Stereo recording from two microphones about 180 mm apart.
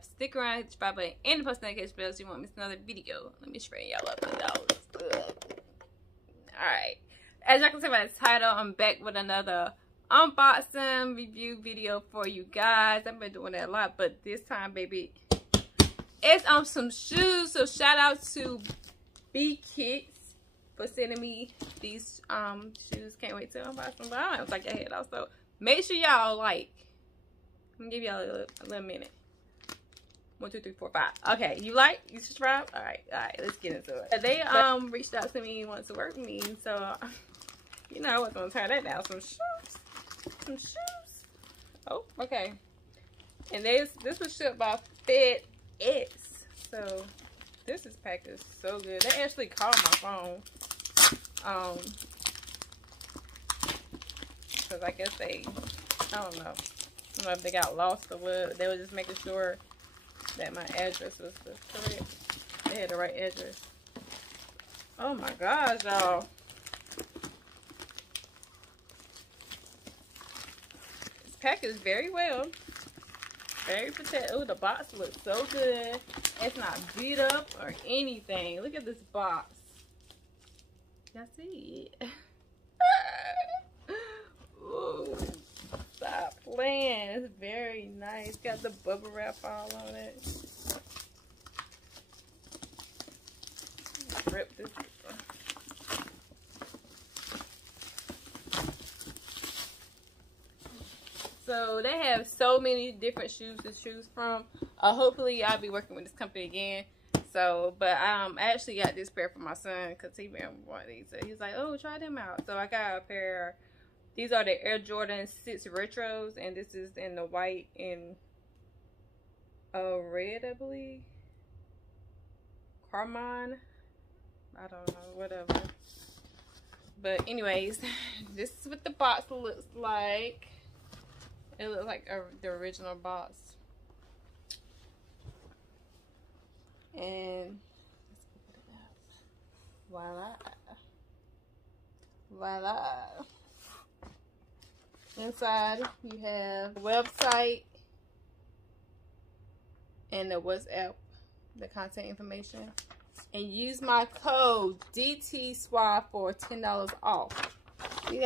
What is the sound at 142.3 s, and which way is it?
Speech, 20° right (ahead or behind).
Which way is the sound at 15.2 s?
20° left (ahead or behind).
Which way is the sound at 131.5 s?
5° right (ahead or behind).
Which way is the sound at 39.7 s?
20° left (ahead or behind).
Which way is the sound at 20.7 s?
10° left (ahead or behind).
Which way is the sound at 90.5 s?
20° left (ahead or behind).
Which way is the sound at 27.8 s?
10° left (ahead or behind).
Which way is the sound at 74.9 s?
25° left (ahead or behind).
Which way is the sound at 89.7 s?
20° left (ahead or behind).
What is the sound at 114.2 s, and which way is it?
Speech, 10° left (ahead or behind).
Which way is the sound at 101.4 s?
15° left (ahead or behind).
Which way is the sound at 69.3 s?
25° left (ahead or behind).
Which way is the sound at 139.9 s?
20° right (ahead or behind).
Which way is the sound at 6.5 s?
10° left (ahead or behind).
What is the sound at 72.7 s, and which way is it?
Crumpling, 15° left (ahead or behind).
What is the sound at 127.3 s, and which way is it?
A woman's voice, centre (ahead or behind).